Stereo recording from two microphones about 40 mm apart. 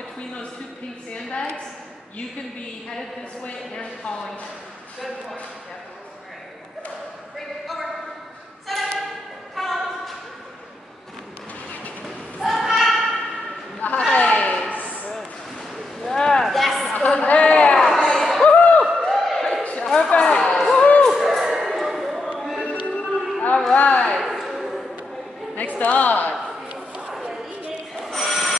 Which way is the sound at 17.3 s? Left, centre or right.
Left.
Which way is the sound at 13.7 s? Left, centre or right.
Left.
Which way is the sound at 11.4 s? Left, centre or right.
Left.